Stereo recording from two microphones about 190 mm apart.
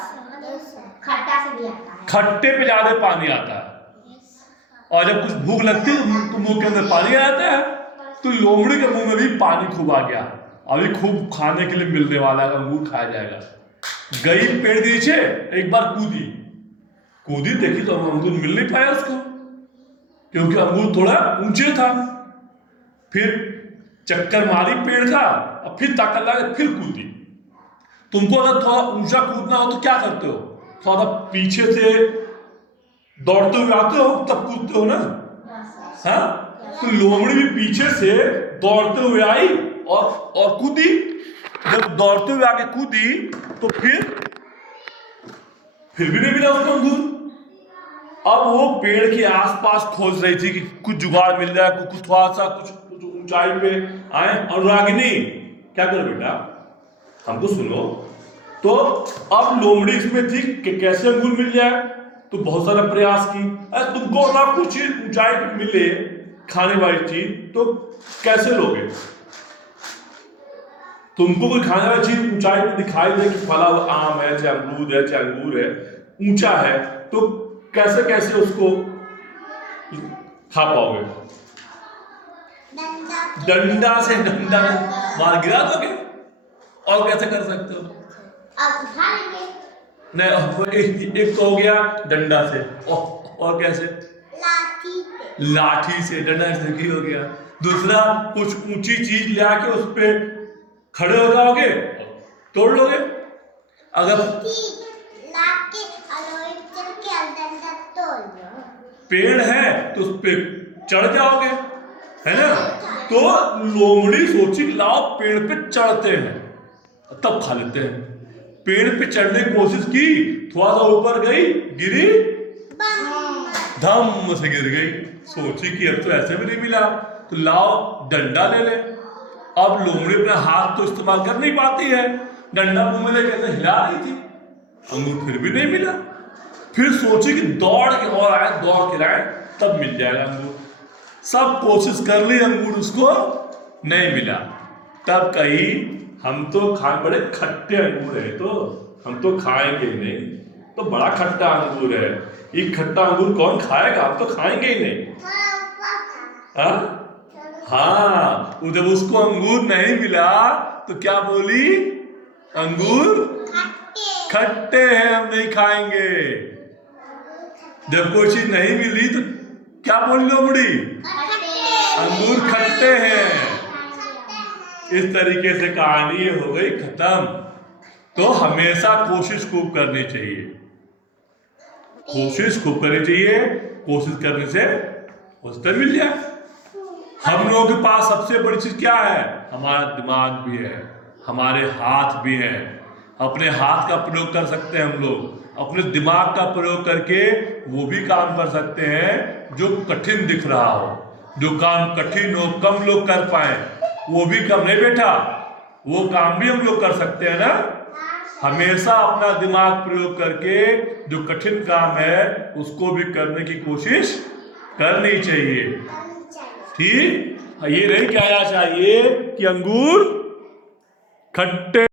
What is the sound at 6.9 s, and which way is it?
A man's voice, 65° left (ahead or behind).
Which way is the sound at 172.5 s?
65° left (ahead or behind).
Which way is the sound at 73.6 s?
50° left (ahead or behind).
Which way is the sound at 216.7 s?
75° left (ahead or behind).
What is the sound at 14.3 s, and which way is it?
A man's voice, 70° left (ahead or behind).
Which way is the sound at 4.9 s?
70° left (ahead or behind).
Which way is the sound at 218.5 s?
40° left (ahead or behind).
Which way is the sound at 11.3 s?
70° left (ahead or behind).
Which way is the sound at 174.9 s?
60° left (ahead or behind).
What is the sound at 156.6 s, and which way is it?
Speech, 50° left (ahead or behind).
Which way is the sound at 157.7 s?
50° left (ahead or behind).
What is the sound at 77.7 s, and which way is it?
A man's voice, 50° left (ahead or behind).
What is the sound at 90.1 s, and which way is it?
A man's voice, 60° left (ahead or behind).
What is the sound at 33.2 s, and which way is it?
A man's voice, 55° left (ahead or behind).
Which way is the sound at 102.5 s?
60° left (ahead or behind).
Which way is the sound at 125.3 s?
60° left (ahead or behind).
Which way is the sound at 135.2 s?
70° left (ahead or behind).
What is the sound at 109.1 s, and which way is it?
A man's voice, 60° left (ahead or behind).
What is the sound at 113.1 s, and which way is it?
A man's voice, 55° left (ahead or behind).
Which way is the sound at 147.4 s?
55° left (ahead or behind).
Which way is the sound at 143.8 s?
70° left (ahead or behind).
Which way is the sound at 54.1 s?
50° left (ahead or behind).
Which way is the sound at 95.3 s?
60° left (ahead or behind).